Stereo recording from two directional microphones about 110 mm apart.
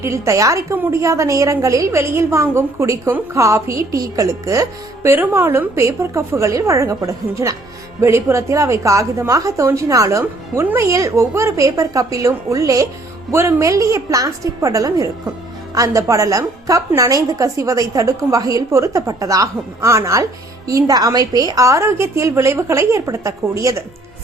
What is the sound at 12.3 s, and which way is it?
A woman's voice, 30° right (ahead or behind).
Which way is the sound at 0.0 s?
25° right (ahead or behind).